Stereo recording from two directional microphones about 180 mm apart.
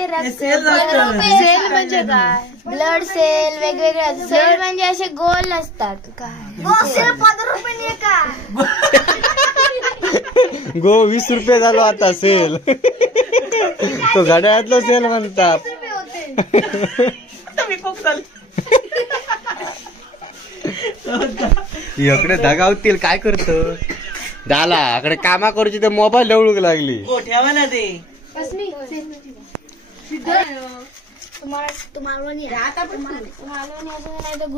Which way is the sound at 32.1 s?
90° left.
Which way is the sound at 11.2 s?
20° left (ahead or behind).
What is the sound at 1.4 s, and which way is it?
A woman's voice, 90° left.